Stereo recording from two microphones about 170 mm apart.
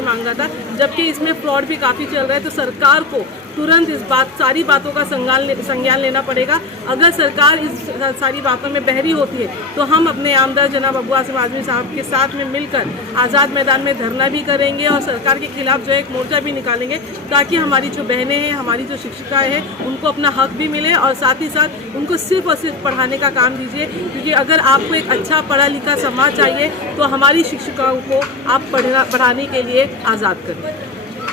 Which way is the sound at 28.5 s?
30° right (ahead or behind).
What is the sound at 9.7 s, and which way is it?
A woman's voice, 30° right (ahead or behind).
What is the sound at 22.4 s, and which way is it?
Speech, 30° right (ahead or behind).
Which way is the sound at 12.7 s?
30° right (ahead or behind).